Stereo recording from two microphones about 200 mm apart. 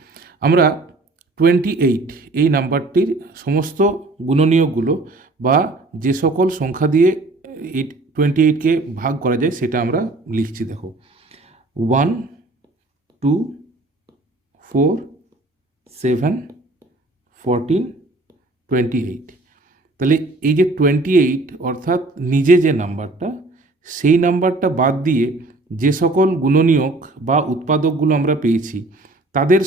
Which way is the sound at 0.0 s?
50° right (ahead or behind).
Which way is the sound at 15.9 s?
35° right (ahead or behind).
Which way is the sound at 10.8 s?
30° right (ahead or behind).